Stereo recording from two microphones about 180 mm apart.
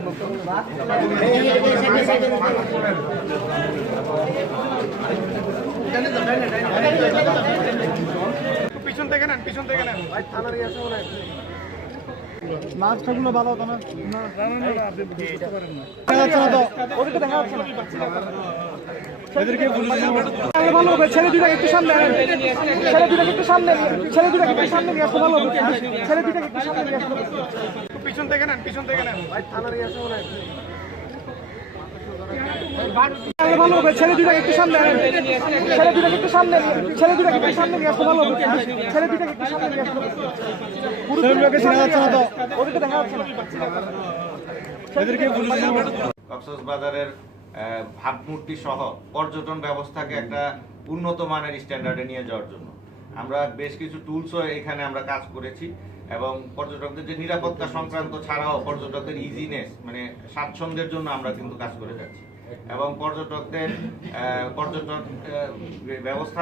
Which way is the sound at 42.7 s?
30° right (ahead or behind).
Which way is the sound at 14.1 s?
55° left (ahead or behind).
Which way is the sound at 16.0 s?
45° right (ahead or behind).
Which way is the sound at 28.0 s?
25° left (ahead or behind).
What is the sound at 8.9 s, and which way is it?
Speech, 25° left (ahead or behind).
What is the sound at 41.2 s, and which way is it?
Speech, 45° right (ahead or behind).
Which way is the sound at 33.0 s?
35° right (ahead or behind).